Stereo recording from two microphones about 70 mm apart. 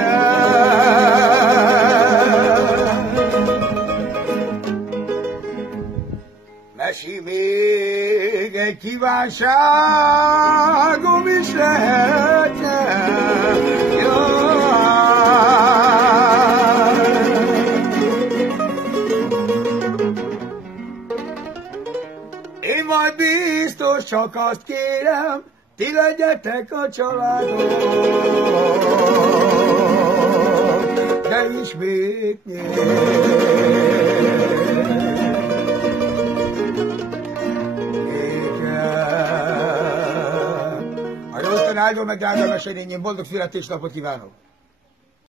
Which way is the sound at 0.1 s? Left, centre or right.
Right.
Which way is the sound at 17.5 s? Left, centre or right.
Centre.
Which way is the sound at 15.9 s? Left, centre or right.
Right.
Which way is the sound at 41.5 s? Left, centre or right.
Right.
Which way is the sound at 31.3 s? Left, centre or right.
Right.